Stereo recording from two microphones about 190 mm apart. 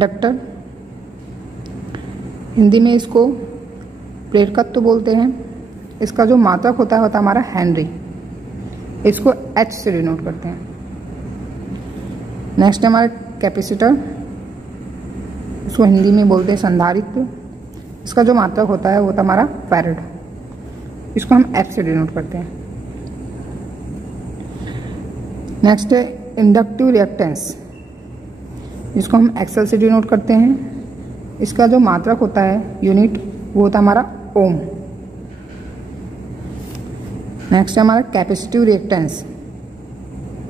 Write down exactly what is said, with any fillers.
Tractor, Hindi में इसको प्रेरकत्व तो बोलते हैं। इसका जो मात्रक होता है होता है हमारा हेनरी, इसको एच से डिनोट करते हैं। नेक्स्ट है हमारा कैपेसिटर, इसको हिंदी में बोलते हैं संधारित्र। इसका जो मात्रक होता है वो होता है हमारा फैरेड, इसको हम एफ से डिनोट करते हैं। नेक्स्ट है इंडक्टिव रिएक्टेंस, इसको हम एक्सएल से डिनोट करते हैं। इसका जो मात्रक होता है यूनिट वो होता है हमारा ओम। नेक्स्ट है हमारा कैपेसिटिव रिएक्टेंस,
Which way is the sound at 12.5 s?
20° right (ahead or behind).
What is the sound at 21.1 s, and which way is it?
A woman's voice, 15° right (ahead or behind).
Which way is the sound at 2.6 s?
25° right (ahead or behind).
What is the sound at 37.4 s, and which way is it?
A woman's voice, 25° right (ahead or behind).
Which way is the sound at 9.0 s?
10° right (ahead or behind).